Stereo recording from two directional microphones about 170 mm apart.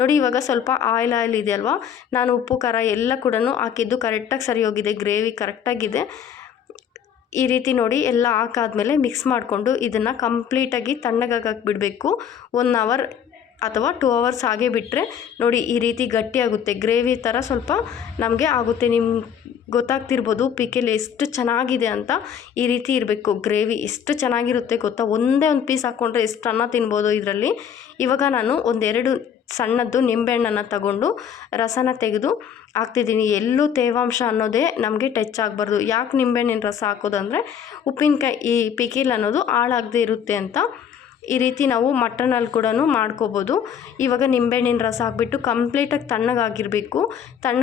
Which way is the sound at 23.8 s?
15° left (ahead or behind).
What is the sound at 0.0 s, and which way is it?
A woman's voice, 20° left (ahead or behind).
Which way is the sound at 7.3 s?
20° left (ahead or behind).